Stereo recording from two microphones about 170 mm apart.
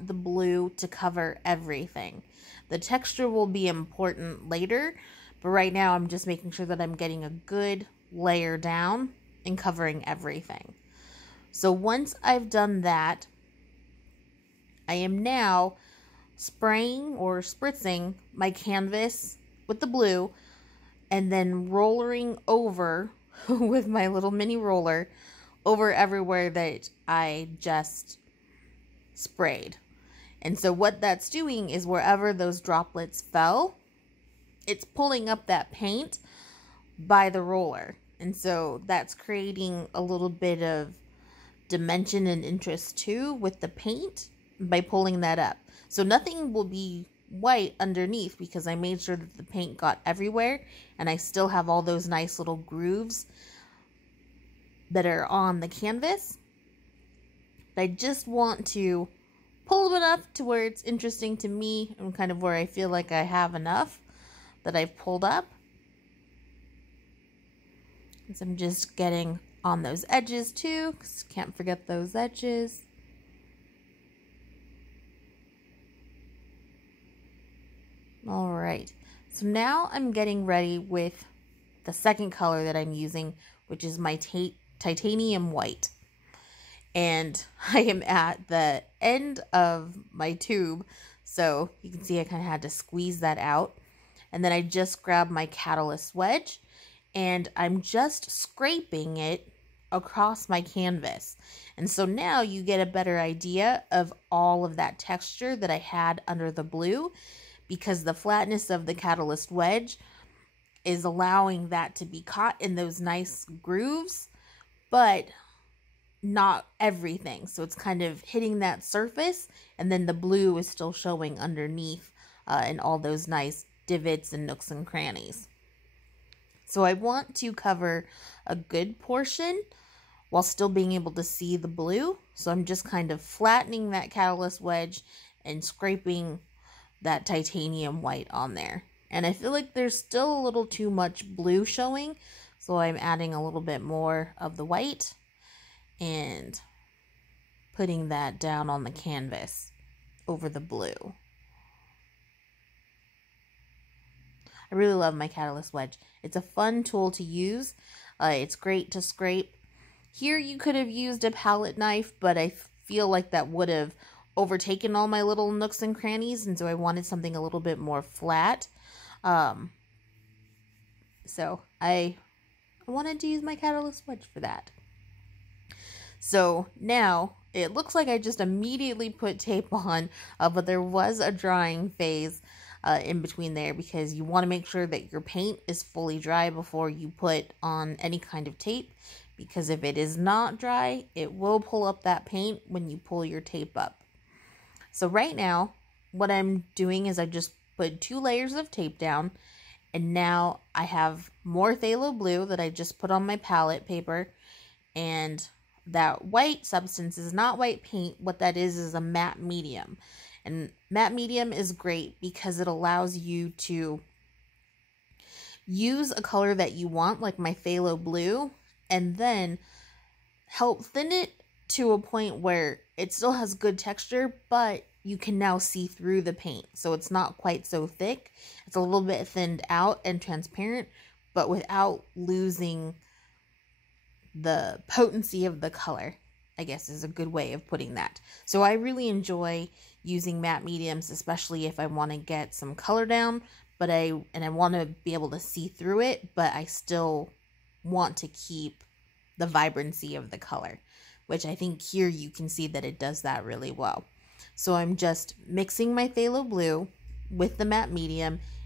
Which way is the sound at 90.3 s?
5° right (ahead or behind).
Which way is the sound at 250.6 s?
Centre (ahead or behind).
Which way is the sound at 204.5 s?
60° left (ahead or behind).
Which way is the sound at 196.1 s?
15° left (ahead or behind).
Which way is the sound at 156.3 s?
10° left (ahead or behind).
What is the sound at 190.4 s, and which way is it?
A woman's voice, 5° right (ahead or behind).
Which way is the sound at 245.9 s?
5° right (ahead or behind).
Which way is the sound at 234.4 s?
20° left (ahead or behind).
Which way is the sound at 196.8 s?
5° right (ahead or behind).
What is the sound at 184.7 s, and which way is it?
Speech, 5° left (ahead or behind).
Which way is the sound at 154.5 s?
15° left (ahead or behind).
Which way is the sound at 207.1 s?
15° left (ahead or behind).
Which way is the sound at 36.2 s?
5° right (ahead or behind).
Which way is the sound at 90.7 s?
15° left (ahead or behind).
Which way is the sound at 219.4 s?
5° right (ahead or behind).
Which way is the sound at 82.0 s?
5° right (ahead or behind).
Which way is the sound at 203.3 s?
5° right (ahead or behind).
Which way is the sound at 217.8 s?
15° left (ahead or behind).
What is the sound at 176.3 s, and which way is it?
Speech, 5° right (ahead or behind).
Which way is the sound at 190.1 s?
15° left (ahead or behind).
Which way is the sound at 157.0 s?
5° right (ahead or behind).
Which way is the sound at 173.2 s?
15° left (ahead or behind).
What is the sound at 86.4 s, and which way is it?
Whispering, 55° left (ahead or behind).